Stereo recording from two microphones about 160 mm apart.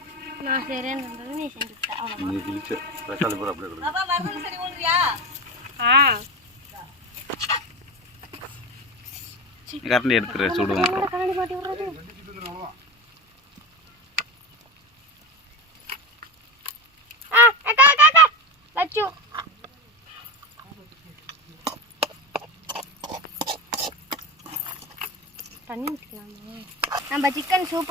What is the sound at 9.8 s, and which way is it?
Speech, centre (ahead or behind).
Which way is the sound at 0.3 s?
60° right (ahead or behind).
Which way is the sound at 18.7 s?
15° right (ahead or behind).